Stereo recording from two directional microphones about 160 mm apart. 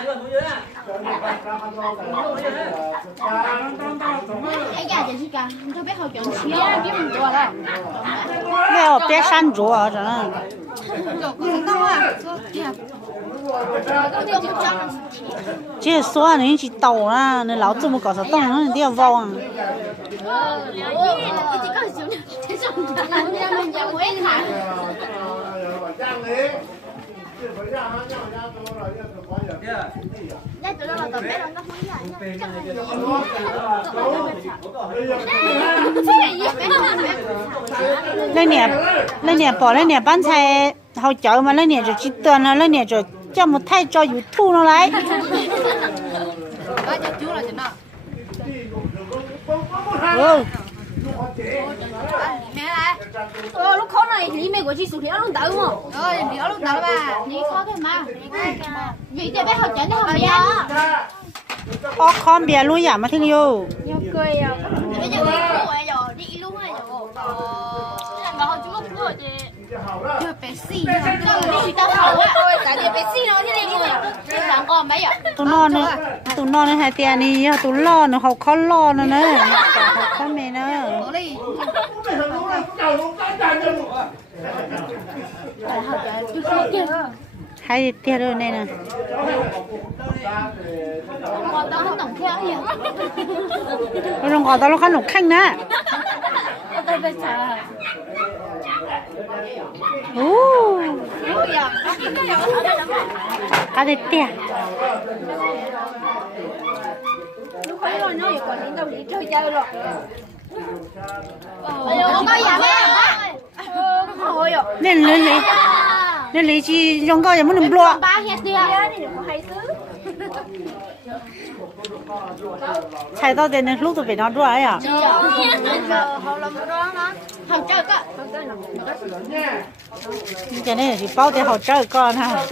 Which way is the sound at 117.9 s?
25° left (ahead or behind).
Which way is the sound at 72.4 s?
25° right (ahead or behind).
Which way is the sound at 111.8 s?
35° left (ahead or behind).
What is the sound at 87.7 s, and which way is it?
Speech, 5° right (ahead or behind).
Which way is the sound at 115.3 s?
35° left (ahead or behind).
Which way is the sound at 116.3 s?
5° right (ahead or behind).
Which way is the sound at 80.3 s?
5° right (ahead or behind).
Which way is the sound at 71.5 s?
35° left (ahead or behind).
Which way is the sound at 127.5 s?
40° left (ahead or behind).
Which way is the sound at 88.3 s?
5° right (ahead or behind).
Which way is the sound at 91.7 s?
25° left (ahead or behind).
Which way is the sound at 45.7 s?
35° left (ahead or behind).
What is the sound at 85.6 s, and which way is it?
Speech, 20° left (ahead or behind).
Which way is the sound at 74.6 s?
35° left (ahead or behind).